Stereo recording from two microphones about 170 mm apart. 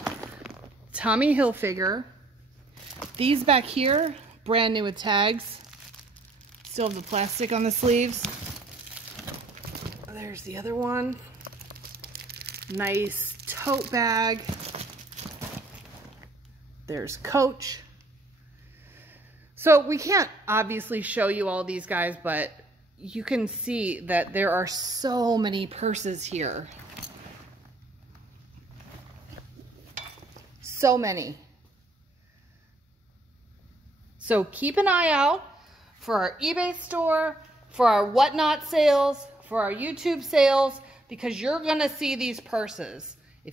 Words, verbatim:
Tommy Hilfiger. These back here, brand new with tags. Still have the plastic on the sleeves. There's the other one. Nice tote bag. There's Coach. So we can't obviously show you all these guys, but you can see that there are so many purses here. So many. So keep an eye out for our eBay store, for our Whatnot sales, for our YouTube sales, because you're gonna see these purses.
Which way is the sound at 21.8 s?
10° right (ahead or behind).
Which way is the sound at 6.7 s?
40° right (ahead or behind).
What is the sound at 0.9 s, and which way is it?
A woman's voice, 5° right (ahead or behind).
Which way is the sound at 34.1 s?
10° right (ahead or behind).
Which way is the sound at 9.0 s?
10° right (ahead or behind).